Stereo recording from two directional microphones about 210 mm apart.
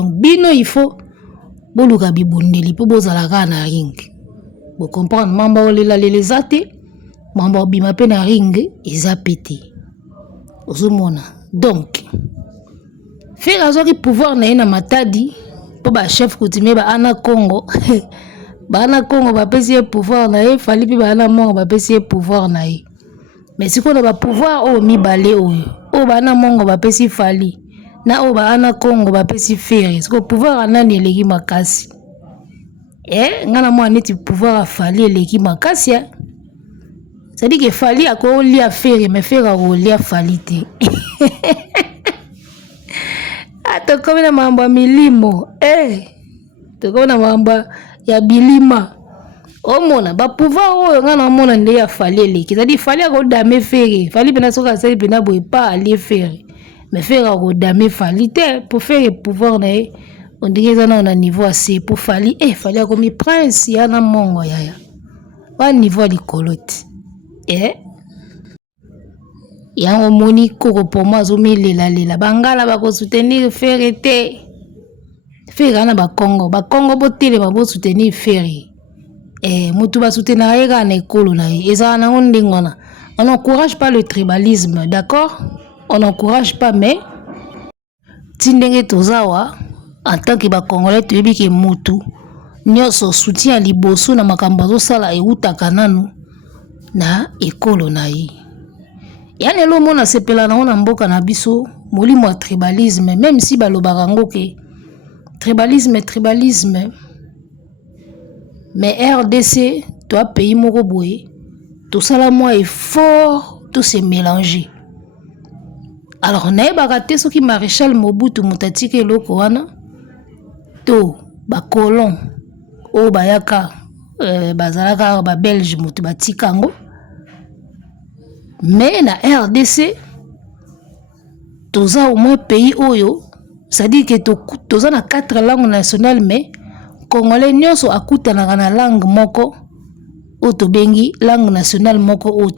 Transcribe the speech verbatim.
bino il faut boluka bibondeli po bozala ka na ring bo comprendre mamba olela leleza te mamba obima pe na ring eza pété ozomona donc faire azaki pouvoir na ina matadi po ba chef coutumier ba ana Congo ba ana Congo ba pesi pouvoir na e fali pe ba ana mongo ba pesi pouvoir na e mais siko na ba pouvoir o mibale oyo o ba ana mongo ba pesi fali na o ba ana Congo ba pesi faire siko pouvoir anani eleki makasi eh ngana mo aneti pouvoir a fali eleki makasi ya ça dit que fali a ko lia faire mais faire a lia fali te ato comme na mambo milimo eh to comme na mambo ya bilima omona ba pouvoir oyo ngana mona nde ya fali eleki ça dit fali a ko dame faire fali bena soka sali bena boy pas aller faire mais faire a ko dame fali te pour faire pouvoir na on dirait ça na niveau assez pour fali eh fali a comme prince ya na mongo ya ya wa niveau di colotte eh yango moni koko pour moi zo melela lela bangala ba ko soutenir faire te faire na ba Congo ba Congo botele ba bo soutenir faire eh mutu ba soutenir ega na ekolo na eza na ngondengona on n'encourage pas le tribalisme d'accord on n'encourage pas mais tindenge tozawa en tant que ba Congolais tu ebi ke mutu nyoso soutien liboso na makambo zo sala eutaka nanu na ekolo na yi yani lo mona sepela na ona mboka na biso molimo ya tribalisme même si balobaka ngo ke tribalisme tribalisme mais R D C toi pays moko boye tout ça là moi est fort tout se mélanger alors na ba raté ce qui maréchal Mobutu mutatike loko wana to ba colon o bayaka euh, bazalaka ba belge mutu batikango mais na R D C toza au moins pays oyo ça dit que to toza na quatre langues nationales mais congolais nyonso akutana na langue moko o to bengi langue nationale moko o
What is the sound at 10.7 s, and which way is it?
Speech, 40° left (ahead or behind).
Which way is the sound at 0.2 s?
40° left (ahead or behind).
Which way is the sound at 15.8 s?
55° left (ahead or behind).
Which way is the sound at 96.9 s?
55° left (ahead or behind).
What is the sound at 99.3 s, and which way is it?
A woman's voice, 50° left (ahead or behind).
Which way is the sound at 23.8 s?
55° left (ahead or behind).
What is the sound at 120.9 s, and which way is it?
A woman's voice, 50° left (ahead or behind).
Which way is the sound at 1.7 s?
45° left (ahead or behind).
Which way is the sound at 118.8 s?
50° left (ahead or behind).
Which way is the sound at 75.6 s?
45° left (ahead or behind).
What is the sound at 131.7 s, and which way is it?
A woman's voice, 55° left (ahead or behind).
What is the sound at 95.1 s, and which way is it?
A woman's voice, 55° left (ahead or behind).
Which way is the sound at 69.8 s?
40° left (ahead or behind).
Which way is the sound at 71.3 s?
45° left (ahead or behind).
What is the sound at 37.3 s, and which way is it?
Speech, 55° left (ahead or behind).